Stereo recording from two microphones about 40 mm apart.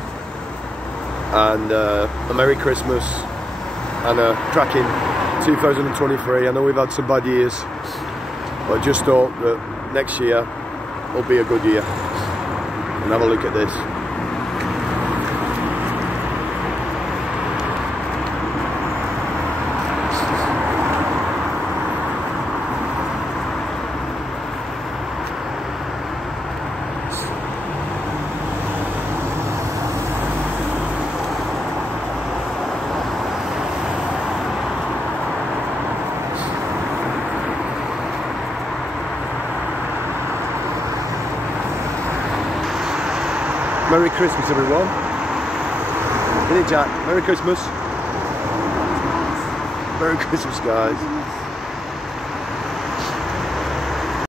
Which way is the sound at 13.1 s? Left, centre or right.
Right.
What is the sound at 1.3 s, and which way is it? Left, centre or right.
Speech, right.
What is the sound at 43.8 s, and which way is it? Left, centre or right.
Speech, right.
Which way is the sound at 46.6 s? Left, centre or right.
Right.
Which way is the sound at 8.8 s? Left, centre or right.
Right.